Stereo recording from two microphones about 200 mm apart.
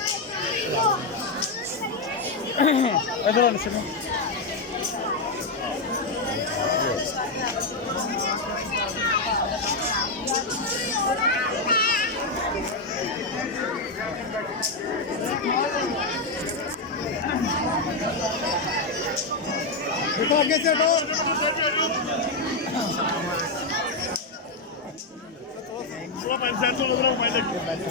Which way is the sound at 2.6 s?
35° left (ahead or behind).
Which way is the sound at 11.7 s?
45° left (ahead or behind).